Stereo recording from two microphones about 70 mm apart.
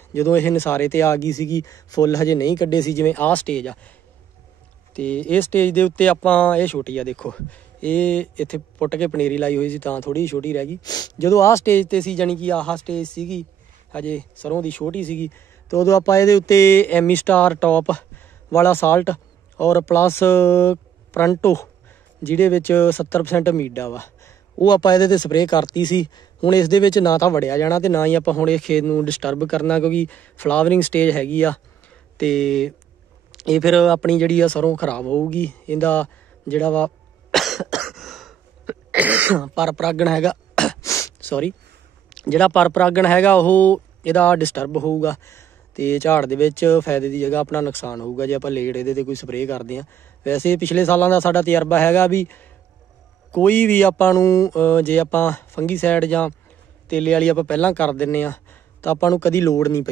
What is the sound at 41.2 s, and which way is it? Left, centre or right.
Speech, left.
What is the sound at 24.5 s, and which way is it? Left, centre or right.
Speech, left.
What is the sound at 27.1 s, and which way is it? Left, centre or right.
Speech, left.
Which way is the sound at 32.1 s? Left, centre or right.
Centre.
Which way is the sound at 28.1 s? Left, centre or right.
Left.